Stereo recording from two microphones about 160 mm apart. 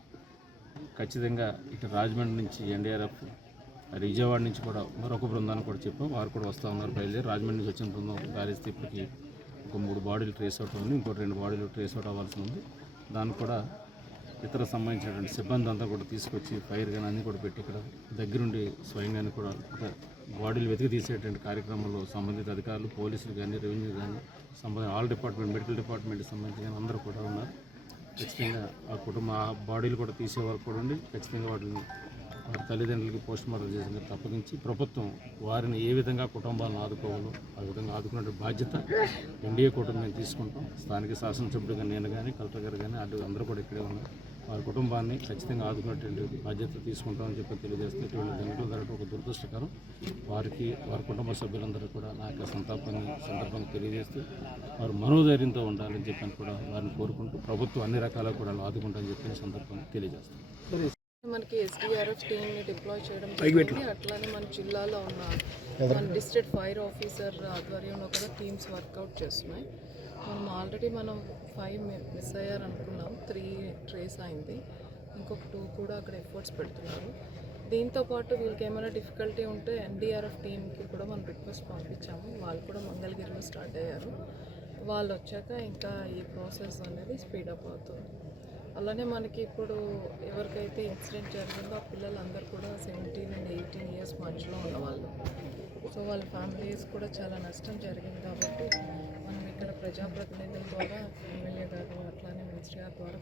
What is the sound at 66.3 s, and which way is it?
Speech, 15° right (ahead or behind).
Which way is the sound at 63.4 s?
10° right (ahead or behind).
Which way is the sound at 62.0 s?
25° left (ahead or behind).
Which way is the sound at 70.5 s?
10° right (ahead or behind).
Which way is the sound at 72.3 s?
15° right (ahead or behind).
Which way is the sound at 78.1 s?
10° right (ahead or behind).